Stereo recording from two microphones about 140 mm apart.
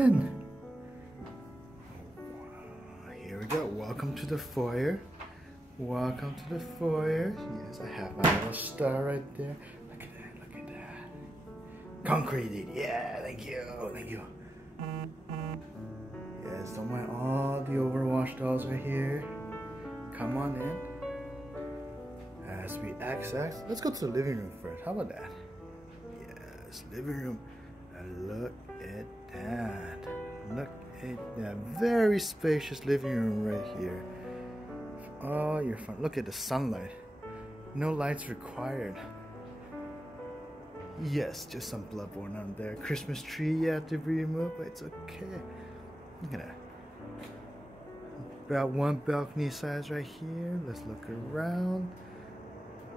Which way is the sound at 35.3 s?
10° right (ahead or behind).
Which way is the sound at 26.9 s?
Centre (ahead or behind).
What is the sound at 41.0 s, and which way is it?
Speech, centre (ahead or behind).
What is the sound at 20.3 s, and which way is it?
Speech, 15° right (ahead or behind).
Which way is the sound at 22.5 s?
15° right (ahead or behind).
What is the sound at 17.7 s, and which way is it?
Music, 10° right (ahead or behind).